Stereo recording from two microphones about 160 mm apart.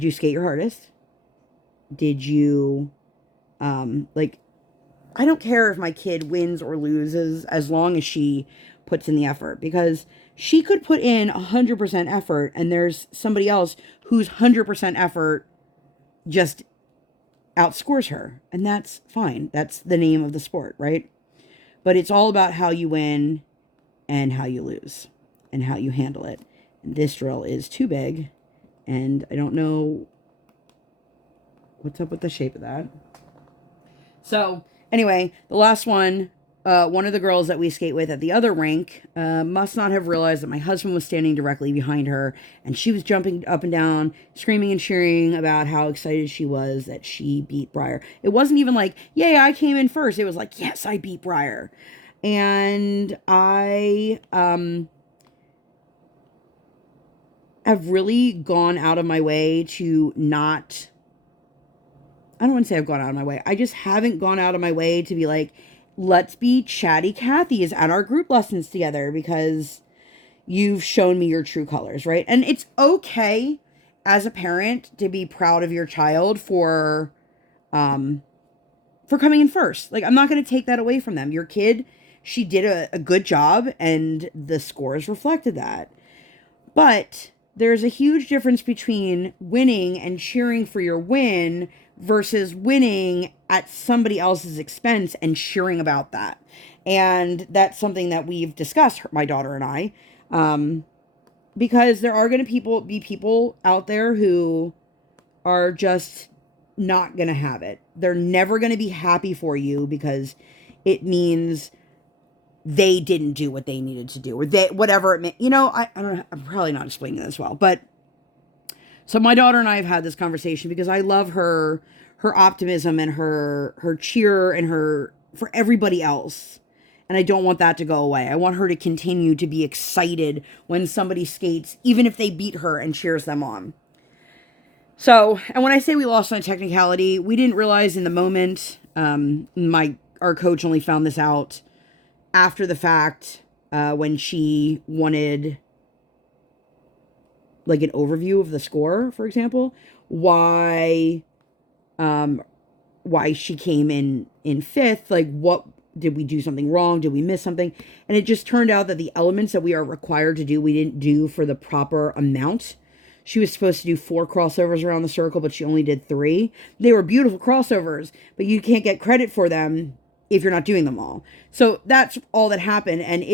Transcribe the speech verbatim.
Did you skate your hardest? Did you, um, like, I don't care if my kid wins or loses as long as she puts in the effort, because she could put in one hundred percent effort and there's somebody else whose one hundred percent effort just outscores her. And that's fine. That's the name of the sport, right? But it's all about how you win and how you lose and how you handle it. And this drill is too big and I don't know what's up with the shape of that. So anyway, the last one, uh, one of the girls that we skate with at the other rink uh, must not have realized that my husband was standing directly behind her, and she was jumping up and down, screaming and cheering about how excited she was that she beat Briar. It wasn't even like, yay, I came in first. It was like, yes, I beat Briar. And I um, have really gone out of my way to not... I don't want to say I've gone out of my way. I just haven't gone out of my way to be like, let's be chatty Cathy's at our group lessons together because you've shown me your true colors, right? And it's okay as a parent to be proud of your child for, um, for coming in first. Like, I'm not going to take that away from them. Your kid, she did a, a good job and the scores reflected that. But there's a huge difference between winning and cheering for your win versus winning at somebody else's expense and cheering about that. And that's something that we've discussed, my daughter and I, um, because there are going to people be people out there who are just not going to have it. They're never going to be happy for you because it means they didn't do what they needed to do, or they, whatever it meant. You know, I, I don't know, I'm probably not explaining this well, but so my daughter and I have had this conversation because I love her, her optimism and her, her cheer and her, for everybody else. And I don't want that to go away. I want her to continue to be excited when somebody skates, even if they beat her, and cheers them on. So, and when I say we lost on a technicality, we didn't realize in the moment, um, my, our coach only found this out after the fact, uh, when she wanted like an overview of the score, for example, why, um, why she came in, in fifth, like what, did we do something wrong? Did we miss something? And it just turned out that the elements that we are required to do, we didn't do for the proper amount. She was supposed to do four crossovers around the circle, but she only did three. They were beautiful crossovers, but you can't get credit for them if you're not doing them all. So that's all that happened. And it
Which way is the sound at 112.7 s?
50° left (ahead or behind).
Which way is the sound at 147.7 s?
50° left (ahead or behind).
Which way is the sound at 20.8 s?
45° left (ahead or behind).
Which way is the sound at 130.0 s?
40° left (ahead or behind).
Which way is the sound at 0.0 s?
50° left (ahead or behind).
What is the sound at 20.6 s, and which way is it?
Speech, 70° left (ahead or behind).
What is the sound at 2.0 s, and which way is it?
Speech, 50° left (ahead or behind).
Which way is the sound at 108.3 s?
55° left (ahead or behind).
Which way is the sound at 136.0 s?
30° left (ahead or behind).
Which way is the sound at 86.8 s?
50° left (ahead or behind).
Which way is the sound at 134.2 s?
10° left (ahead or behind).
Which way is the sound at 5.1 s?
25° left (ahead or behind).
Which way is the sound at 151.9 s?
45° left (ahead or behind).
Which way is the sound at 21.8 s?
45° left (ahead or behind).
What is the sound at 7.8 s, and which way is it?
Speech, 45° left (ahead or behind).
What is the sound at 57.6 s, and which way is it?
Speech, 55° left (ahead or behind).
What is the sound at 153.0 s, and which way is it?
Speech, 45° left (ahead or behind).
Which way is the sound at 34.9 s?
50° left (ahead or behind).